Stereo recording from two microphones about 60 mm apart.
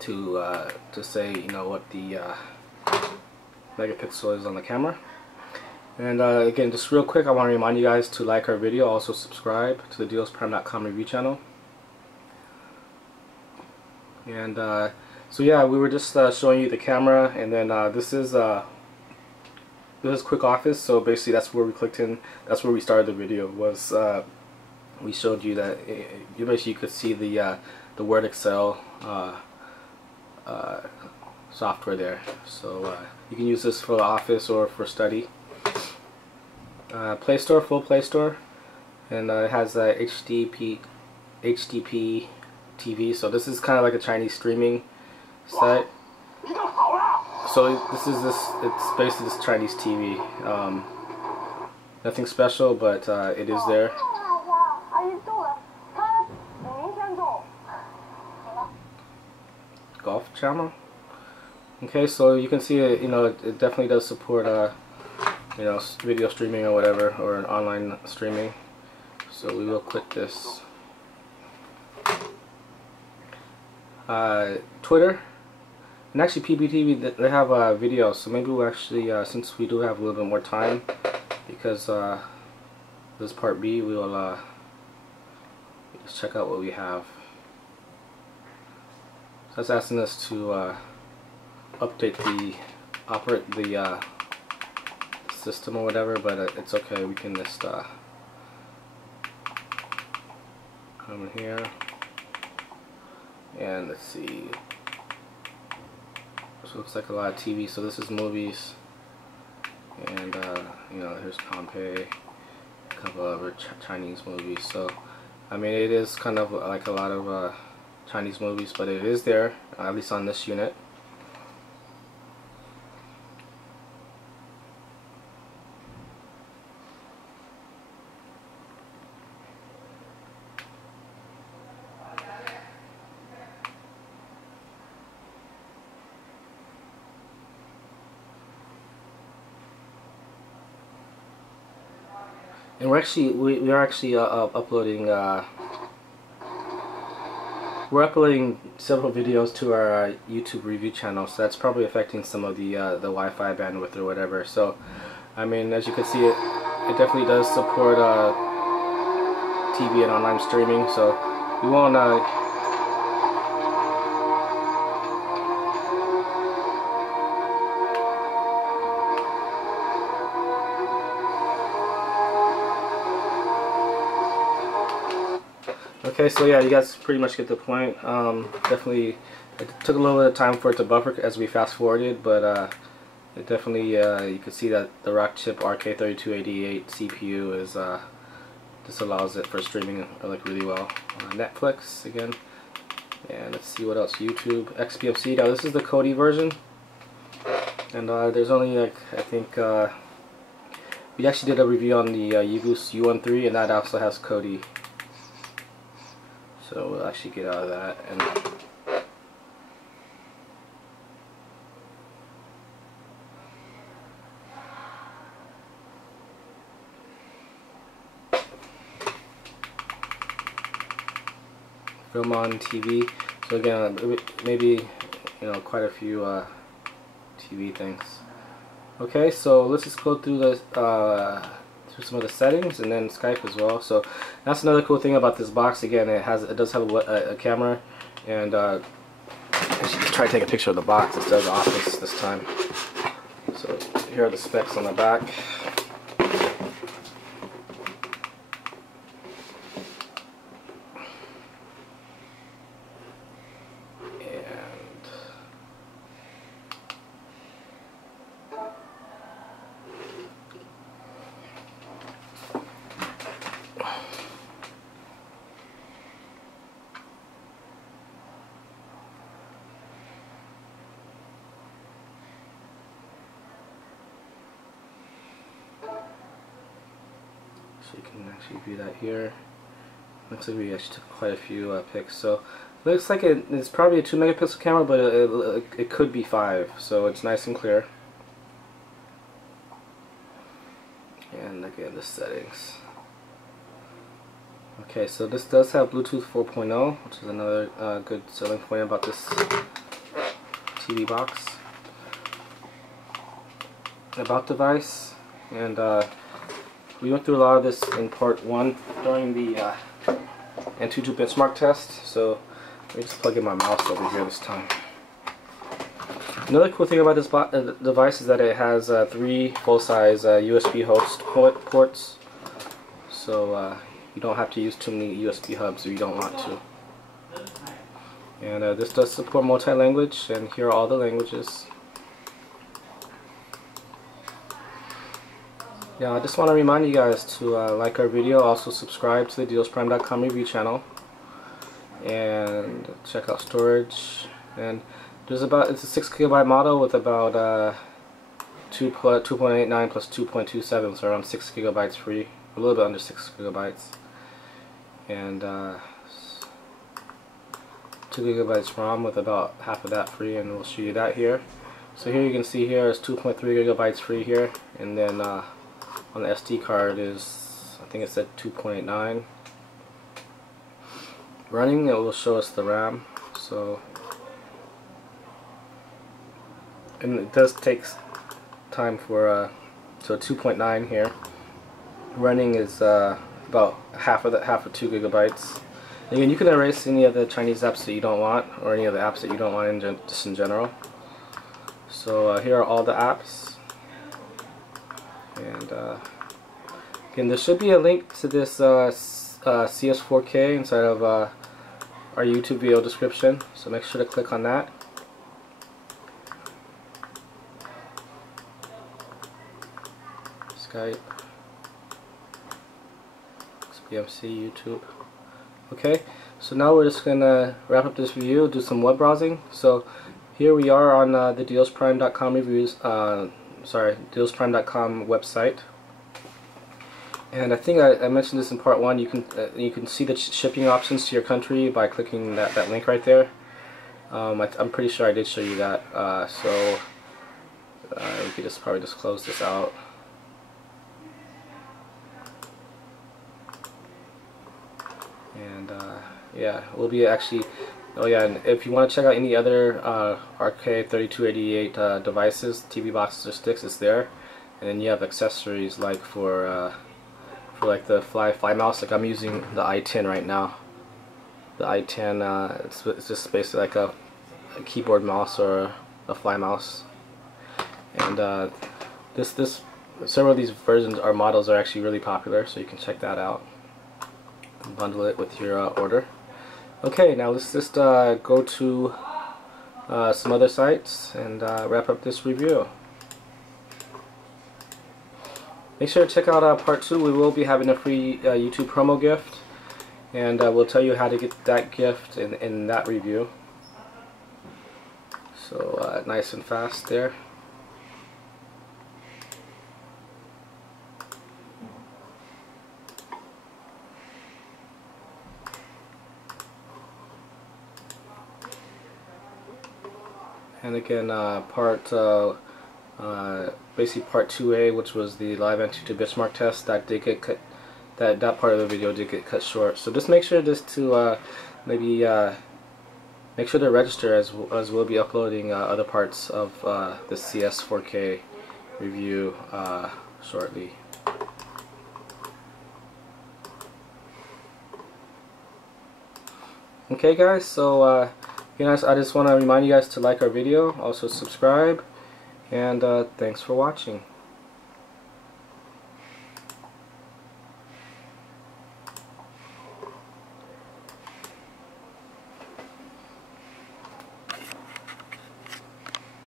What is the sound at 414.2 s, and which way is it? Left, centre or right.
Speech, centre.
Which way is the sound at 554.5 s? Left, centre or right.
Left.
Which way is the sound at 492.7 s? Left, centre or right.
Left.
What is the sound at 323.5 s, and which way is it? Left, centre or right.
Speech, centre.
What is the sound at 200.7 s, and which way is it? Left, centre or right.
Camera, centre.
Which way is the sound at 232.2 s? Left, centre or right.
Left.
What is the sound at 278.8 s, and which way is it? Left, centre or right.
Speech, centre.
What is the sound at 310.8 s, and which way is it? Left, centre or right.
Speech, centre.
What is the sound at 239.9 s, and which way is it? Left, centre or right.
Speech, centre.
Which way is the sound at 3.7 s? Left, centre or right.
Centre.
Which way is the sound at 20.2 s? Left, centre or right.
Centre.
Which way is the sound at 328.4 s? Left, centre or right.
Left.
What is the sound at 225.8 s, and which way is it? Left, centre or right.
Speech, left.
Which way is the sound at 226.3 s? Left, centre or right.
Centre.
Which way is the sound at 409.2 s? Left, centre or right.
Left.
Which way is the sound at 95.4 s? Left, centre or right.
Centre.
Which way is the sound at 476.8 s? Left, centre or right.
Centre.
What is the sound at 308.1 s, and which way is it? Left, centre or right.
Speech, centre.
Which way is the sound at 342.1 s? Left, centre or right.
Centre.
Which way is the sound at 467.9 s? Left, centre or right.
Centre.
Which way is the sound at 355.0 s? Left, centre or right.
Centre.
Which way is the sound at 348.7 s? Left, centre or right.
Centre.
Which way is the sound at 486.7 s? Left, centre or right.
Centre.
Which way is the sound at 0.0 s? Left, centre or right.
Centre.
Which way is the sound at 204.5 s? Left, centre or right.
Centre.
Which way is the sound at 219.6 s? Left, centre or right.
Left.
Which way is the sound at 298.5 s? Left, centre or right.
Left.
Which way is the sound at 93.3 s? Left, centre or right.
Left.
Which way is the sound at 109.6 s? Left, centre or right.
Left.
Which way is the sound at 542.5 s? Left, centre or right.
Centre.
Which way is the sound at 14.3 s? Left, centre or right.
Centre.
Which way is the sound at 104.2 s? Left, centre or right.
Left.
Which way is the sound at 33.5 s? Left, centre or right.
Centre.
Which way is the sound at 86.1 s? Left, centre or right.
Centre.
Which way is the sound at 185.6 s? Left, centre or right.
Centre.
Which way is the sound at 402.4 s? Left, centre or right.
Centre.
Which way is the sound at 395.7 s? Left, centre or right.
Centre.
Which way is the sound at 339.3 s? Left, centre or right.
Centre.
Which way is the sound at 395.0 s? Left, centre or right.
Left.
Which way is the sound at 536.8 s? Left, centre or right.
Centre.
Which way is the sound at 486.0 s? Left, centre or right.
Centre.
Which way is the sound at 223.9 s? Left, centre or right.
Left.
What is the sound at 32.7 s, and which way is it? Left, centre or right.
Speech, left.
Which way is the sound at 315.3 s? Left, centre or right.
Centre.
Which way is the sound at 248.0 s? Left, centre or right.
Left.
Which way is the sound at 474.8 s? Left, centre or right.
Centre.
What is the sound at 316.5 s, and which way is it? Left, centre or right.
Speech, centre.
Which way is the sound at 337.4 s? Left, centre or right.
Left.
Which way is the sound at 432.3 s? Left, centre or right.
Left.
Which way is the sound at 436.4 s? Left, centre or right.
Left.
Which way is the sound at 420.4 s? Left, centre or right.
Left.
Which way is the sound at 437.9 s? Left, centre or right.
Left.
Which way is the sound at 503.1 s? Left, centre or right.
Centre.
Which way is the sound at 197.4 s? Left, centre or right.
Centre.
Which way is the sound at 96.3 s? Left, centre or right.
Centre.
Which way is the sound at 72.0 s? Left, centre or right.
Left.